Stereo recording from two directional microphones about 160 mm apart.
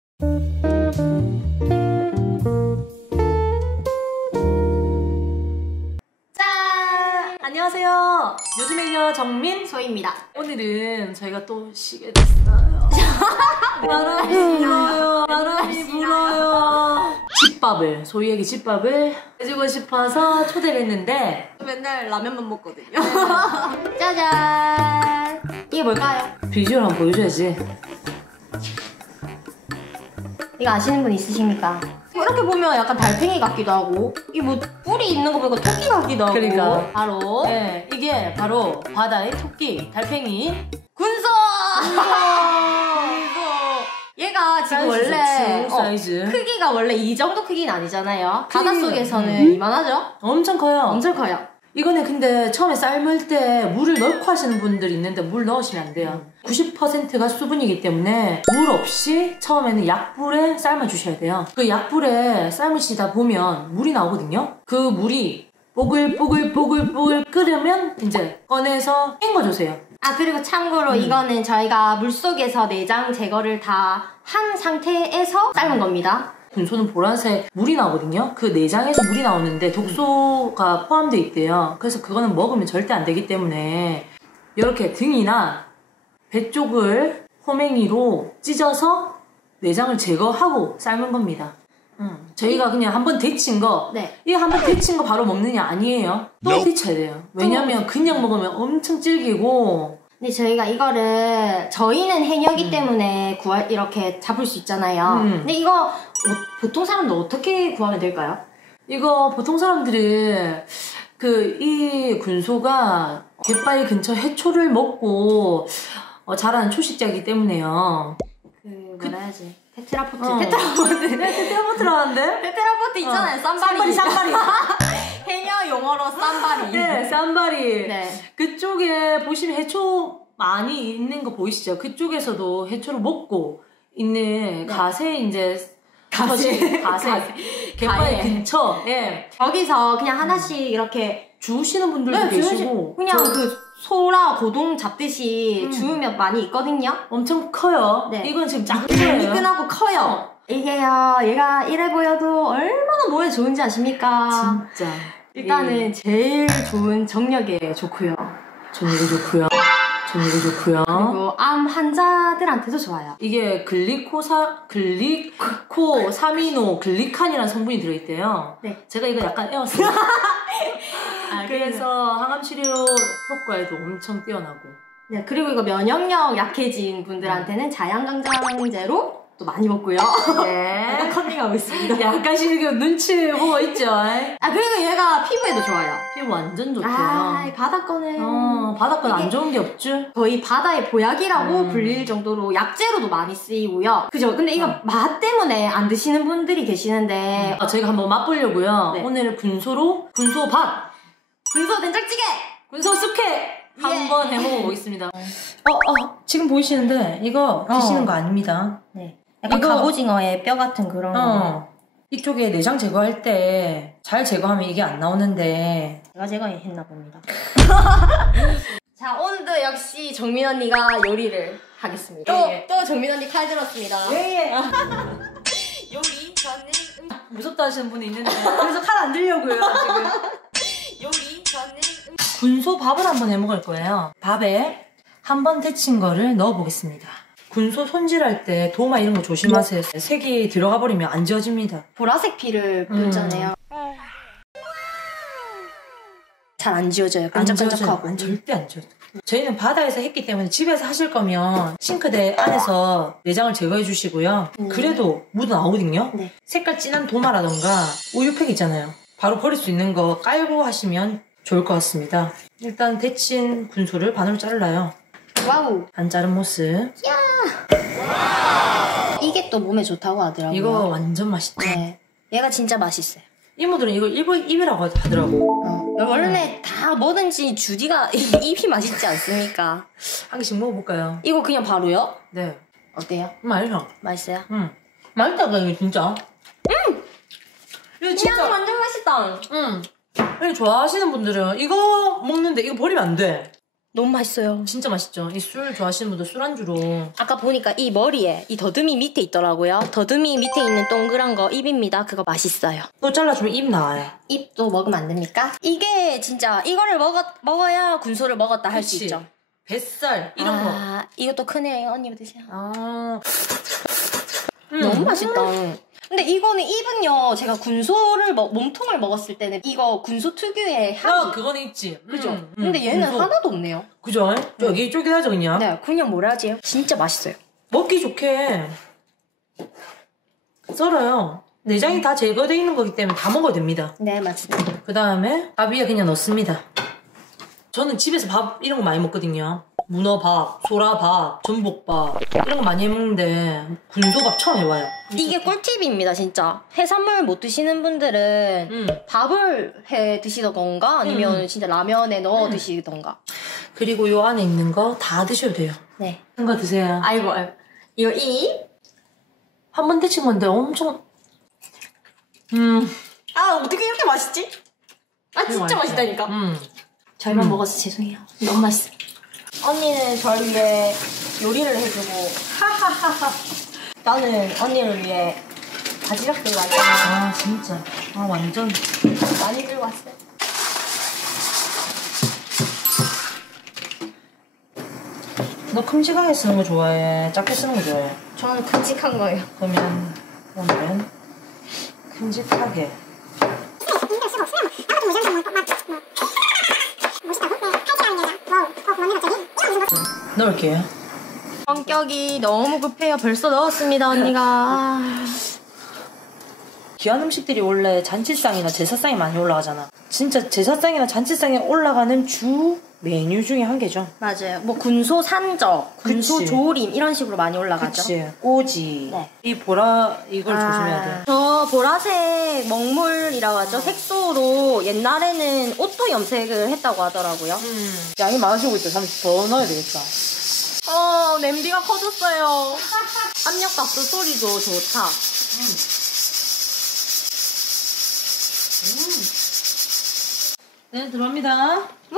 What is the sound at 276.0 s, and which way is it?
Speech, 60° left (ahead or behind).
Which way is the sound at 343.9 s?
Centre (ahead or behind).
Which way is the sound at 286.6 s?
Centre (ahead or behind).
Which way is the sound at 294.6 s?
20° left (ahead or behind).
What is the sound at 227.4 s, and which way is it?
A woman's voice, 20° left (ahead or behind).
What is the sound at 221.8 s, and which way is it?
A woman's voice, 15° right (ahead or behind).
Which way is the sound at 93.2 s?
15° left (ahead or behind).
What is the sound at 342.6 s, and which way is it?
Speech, 45° left (ahead or behind).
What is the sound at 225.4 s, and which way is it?
Clang, centre (ahead or behind).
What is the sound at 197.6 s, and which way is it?
Speech, 15° left (ahead or behind).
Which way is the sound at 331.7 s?
30° left (ahead or behind).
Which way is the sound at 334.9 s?
20° left (ahead or behind).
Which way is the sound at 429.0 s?
25° right (ahead or behind).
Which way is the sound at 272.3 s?
55° left (ahead or behind).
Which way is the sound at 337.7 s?
40° left (ahead or behind).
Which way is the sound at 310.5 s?
60° left (ahead or behind).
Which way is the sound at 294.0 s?
60° left (ahead or behind).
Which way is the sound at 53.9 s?
Centre (ahead or behind).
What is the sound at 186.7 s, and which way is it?
A woman's voice, 10° right (ahead or behind).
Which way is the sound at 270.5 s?
25° left (ahead or behind).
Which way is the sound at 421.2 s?
25° right (ahead or behind).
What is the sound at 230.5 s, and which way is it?
Clang, centre (ahead or behind).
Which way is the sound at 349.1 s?
65° left (ahead or behind).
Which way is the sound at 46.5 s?
5° right (ahead or behind).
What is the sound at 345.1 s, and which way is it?
A woman's voice, 80° left.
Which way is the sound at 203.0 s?
15° left (ahead or behind).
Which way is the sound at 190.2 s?
5° right (ahead or behind).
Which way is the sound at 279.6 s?
60° left (ahead or behind).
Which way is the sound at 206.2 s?
30° left (ahead or behind).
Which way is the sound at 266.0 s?
25° left (ahead or behind).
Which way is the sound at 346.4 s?
60° left (ahead or behind).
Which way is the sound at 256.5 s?
25° left (ahead or behind).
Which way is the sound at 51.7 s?
20° left (ahead or behind).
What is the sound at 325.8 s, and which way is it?
A woman's voice, 65° left (ahead or behind).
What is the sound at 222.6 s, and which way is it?
A woman's voice, 50° right (ahead or behind).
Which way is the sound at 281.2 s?
60° left (ahead or behind).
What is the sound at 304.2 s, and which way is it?
A woman's voice, 60° left (ahead or behind).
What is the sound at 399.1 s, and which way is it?
Dog, 10° left (ahead or behind).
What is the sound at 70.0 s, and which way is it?
A woman's voice, 5° right (ahead or behind).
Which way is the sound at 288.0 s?
65° left (ahead or behind).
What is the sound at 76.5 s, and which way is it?
Speech, 15° left (ahead or behind).